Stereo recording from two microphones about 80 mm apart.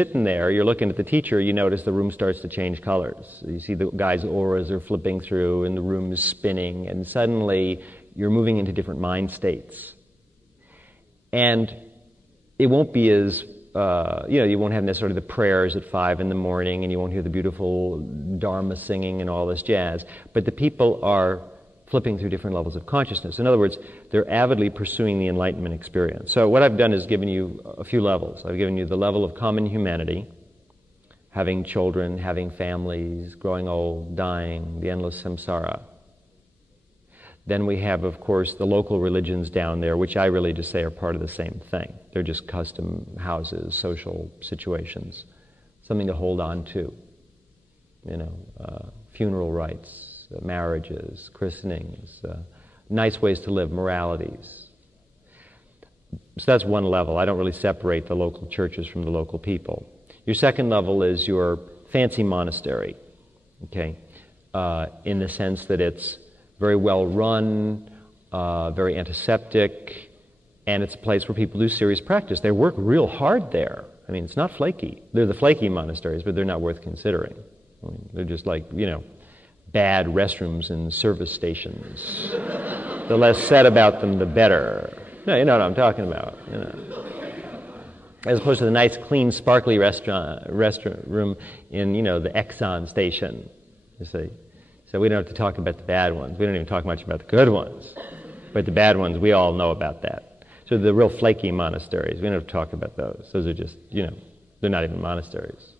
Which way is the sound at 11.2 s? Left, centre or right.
Right.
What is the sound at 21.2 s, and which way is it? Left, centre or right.
Speech, centre.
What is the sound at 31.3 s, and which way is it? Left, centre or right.
Speech, right.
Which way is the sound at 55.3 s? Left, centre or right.
Centre.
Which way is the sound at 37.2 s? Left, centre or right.
Centre.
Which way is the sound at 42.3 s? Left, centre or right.
Right.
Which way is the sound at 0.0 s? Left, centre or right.
Right.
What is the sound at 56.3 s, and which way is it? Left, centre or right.
Speech, right.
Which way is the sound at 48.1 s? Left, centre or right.
Right.